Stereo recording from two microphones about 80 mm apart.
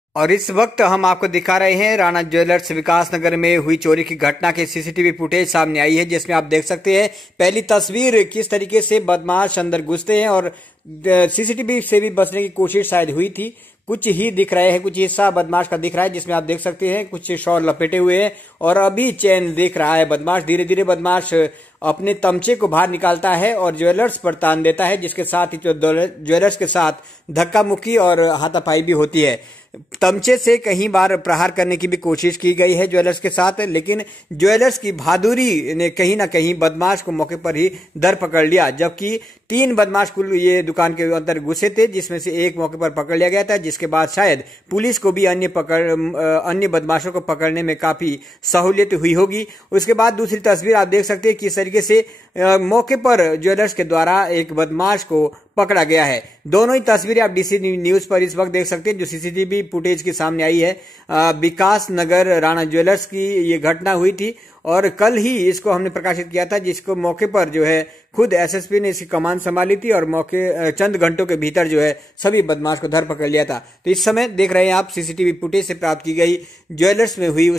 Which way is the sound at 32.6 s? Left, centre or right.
Left.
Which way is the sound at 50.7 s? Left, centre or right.
Left.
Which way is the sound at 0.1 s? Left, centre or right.
Centre.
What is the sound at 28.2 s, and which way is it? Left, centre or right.
Speech, left.